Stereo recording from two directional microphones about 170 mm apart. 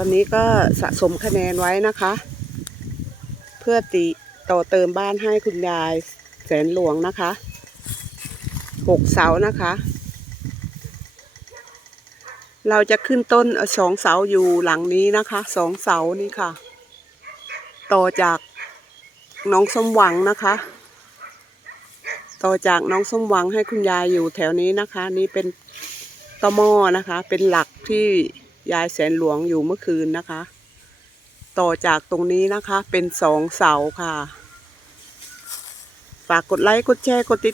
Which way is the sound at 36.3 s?
10° left (ahead or behind).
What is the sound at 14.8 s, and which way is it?
Speech, 10° left (ahead or behind).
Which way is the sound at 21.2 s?
90° right.